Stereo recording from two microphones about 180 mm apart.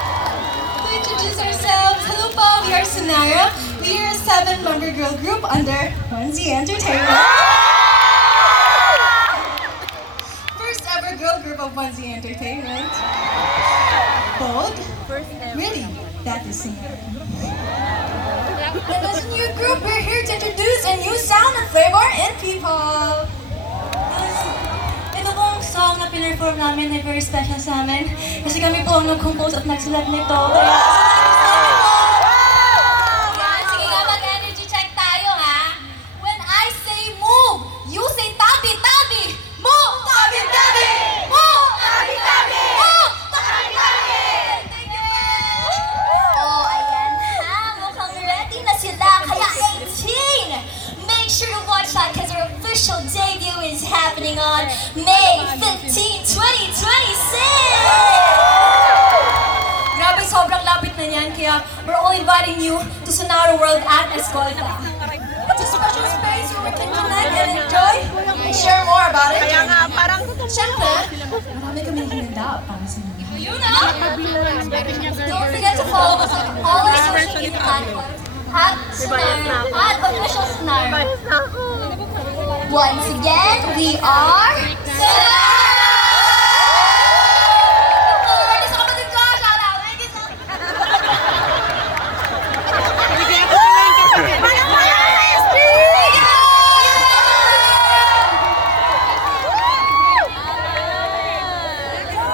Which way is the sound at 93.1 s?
60° left (ahead or behind).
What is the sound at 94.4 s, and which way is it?
Crowd, 15° left (ahead or behind).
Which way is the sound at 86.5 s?
45° left (ahead or behind).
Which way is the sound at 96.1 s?
40° left (ahead or behind).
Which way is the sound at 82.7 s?
20° left (ahead or behind).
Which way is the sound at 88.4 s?
15° left (ahead or behind).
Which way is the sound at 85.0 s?
45° left (ahead or behind).